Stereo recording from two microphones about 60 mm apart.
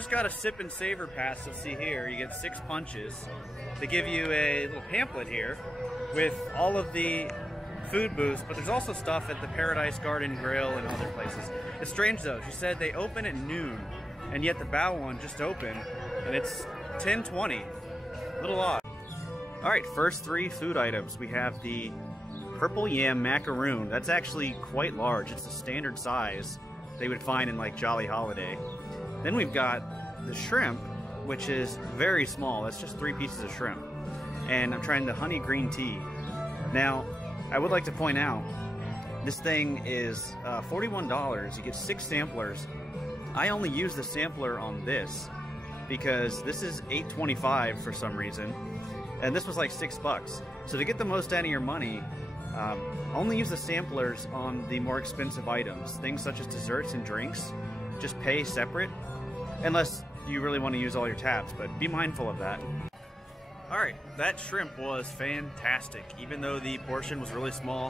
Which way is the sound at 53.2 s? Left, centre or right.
Centre.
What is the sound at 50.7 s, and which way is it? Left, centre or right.
Speech, left.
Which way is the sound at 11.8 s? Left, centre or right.
Centre.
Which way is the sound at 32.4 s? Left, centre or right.
Left.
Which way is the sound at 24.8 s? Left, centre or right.
Left.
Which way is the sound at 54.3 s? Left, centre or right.
Left.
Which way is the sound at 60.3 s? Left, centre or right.
Left.